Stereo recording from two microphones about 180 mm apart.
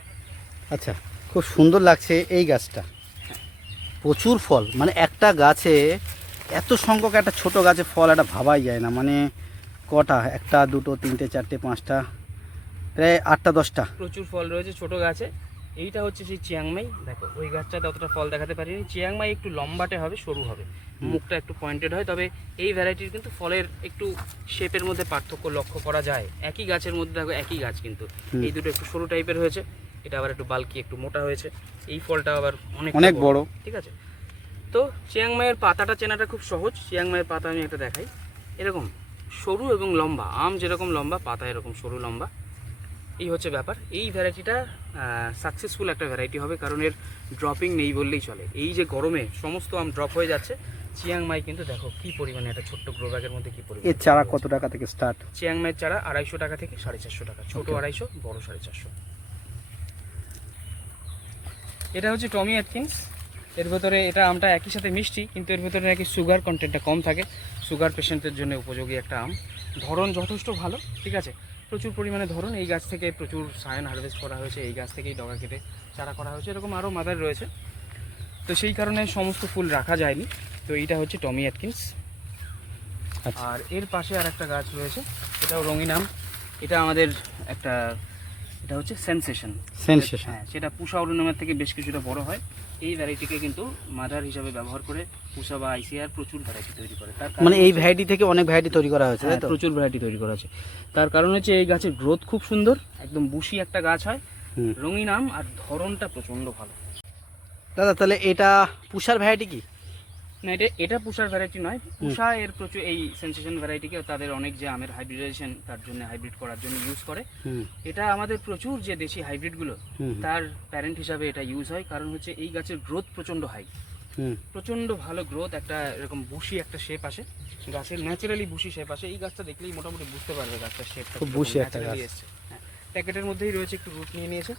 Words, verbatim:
আচ্ছা, খুব সুন্দর লাগছে এই গাছটা, প্রচুর ফল, মানে একটা গাছে এত সংখ্যক, একটা ছোট গাছে ফল এটা ভাবাই যায় না। মানে কটা, একটা দুটো তিনটে চারটে পাঁচটা, প্রায় আটটা দশটা, প্রচুর ফল রয়েছে ছোট গাছে। এইটা হচ্ছে সেই চিয়াংমাই, দেখো ওই গাছটাতে অতটা ফল দেখাতে পারিনি। চিয়াংমাই একটু লম্বাটে হবে, সরু হবে, মুখটা একটু পয়েন্টেড হয়, তবে এই ভ্যারাইটির কিন্তু ফলের একটু শেপের মধ্যে পার্থক্য লক্ষ্য করা যায়। একই গাছের মধ্যে দেখো একই গাছ, কিন্তু এই দুটো একটু সরু টাইপের হয়েছে, এটা আবার একটু বাল্কি একটু মোটা হয়েছে, এই ফলটা আবার অনেক অনেক বড়। ঠিক আছে, তো চিয়াংমাইয়ের পাতাটা চেনাটা খুব সহজ। চিয়াংমাইয়ের পাতা আমি একটা দেখাই, এরকম সরু এবং লম্বা, আম যেরকম লম্বা, পাতা এরকম সরু লম্বা, এই হচ্ছে ব্যাপার। এই ভ্যারাইটিটা সাকসেসফুল একটা ভ্যারাইটি হবে, কারণ এর ড্রপিং নেই বললেই চলে। এই যে গরমে সমস্ত আম ড্রপ হয়ে যাচ্ছে, চিয়াংমাই কিন্তু দেখো কি পরিমাণে, একটা ছোট্ট গ্রো ব্যাগের মধ্যে কি পরিমাণে। এর চারা কত টাকা থেকে স্টার্ট? চিয়াংমাইয়ের চারা আড়াইশো টাকা থেকে সাড়ে চারশো টাকা, ছোট আড়াইশো, বড় সাড়ে চারশো। এটা হচ্ছে টমি অ্যাটকিন্স। এর ভেতরে এটা আমটা একই সাথে মিষ্টি, কিন্তু এর ভেতরে নাকি সুগার কন্টেন্টটা কম থাকে, সুগার পেশেন্টের জন্য উপযোগী একটা আম। ধরন যথেষ্ট ভালো, ঠিক আছে, প্রচুর পরিমাণে ধরন। এই গাছ থেকে প্রচুর সায়ান হারভেস্ট করা হয়েছে, এই গাছ থেকেই ডগা কেটে চারা করা হয়েছে, এরকম আরও মাদার রয়েছে, তো সেই কারণে সমস্ত ফুল রাখা যায়নি। তো এইটা হচ্ছে টমি অ্যাটকিন্স। আর এর পাশে আর একটা গাছ রয়েছে, এটাও রঙিন আম। এটা আমাদের একটা, এটা হচ্ছে সেনসেশন। সেনসেশন হ্যাঁ, সেটা পুষা অরুণামের থেকে বেশ কিছুটা বড় হয়। এই ভ্যারাইটিকে কিন্তু মাদার হিসাবে ব্যবহার করে পুষা বা আইসিআর প্রচুর ভ্যারাইটি তৈরি করে। তার মানে এই ভ্যারাইটি থেকে অনেক ভ্যারাইটি তৈরি করা হয়েছে, তাই তো? প্রচুর ভ্যারাইটি তৈরি করা আছে। তার কারণ হচ্ছে এই গাছের গ্রোথ খুব সুন্দর, একদম বুশি একটা গাছ হয়, রঙিন আম, আর ধরনটা প্রচণ্ড ভালো। দাদা তাহলে এটা পুষার ভ্যারাইটি কি? না, এটা এটা পুষার ভ্যারাইটি নয়। পুষা এর প্রচুর এই সেনসেশন ভ্যারাইটিকে তাদের অনেক যে আমের হাইব্রিডাইজেশন তার জন্য হাইব্রিড করার জন্য ইউজ করে। এটা আমাদের প্রচুর যে দেশি হাইব্রিডগুলো তার প্যারেন্ট হিসাবে এটা ইউজ হয়, কারণ হচ্ছে এই গাছের গ্রোথ প্রচণ্ড হাই, প্রচণ্ড ভালো গ্রোথ, একটা এরকম বুশি একটা শেপ আসে গাছের, ন্যাচারালি বুশি শেপ আসে। এই গাছটা দেখলেই মোটামুটি বুঝতে পারবে গাছটার শেপটা বুশি একটা গাছ এসছে। হ্যাঁ, প্যাকেটের মধ্যেই রয়েছে, একটু রুট নিয়ে নিয়েছে,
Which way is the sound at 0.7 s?
5° left (ahead or behind).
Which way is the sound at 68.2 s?
15° left (ahead or behind).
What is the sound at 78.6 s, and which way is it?
Speech, 20° left (ahead or behind).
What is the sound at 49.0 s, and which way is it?
Speech, centre (ahead or behind).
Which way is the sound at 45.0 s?
5° right (ahead or behind).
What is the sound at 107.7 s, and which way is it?
Speech, centre (ahead or behind).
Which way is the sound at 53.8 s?
10° left (ahead or behind).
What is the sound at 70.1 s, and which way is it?
Speech, 15° right (ahead or behind).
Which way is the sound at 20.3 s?
10° right (ahead or behind).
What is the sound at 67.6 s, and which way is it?
Speech, 35° left (ahead or behind).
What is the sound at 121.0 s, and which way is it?
Speech, 20° left (ahead or behind).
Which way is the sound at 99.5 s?
30° left (ahead or behind).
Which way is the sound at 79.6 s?
30° left (ahead or behind).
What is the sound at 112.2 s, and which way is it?
Speech, 10° left (ahead or behind).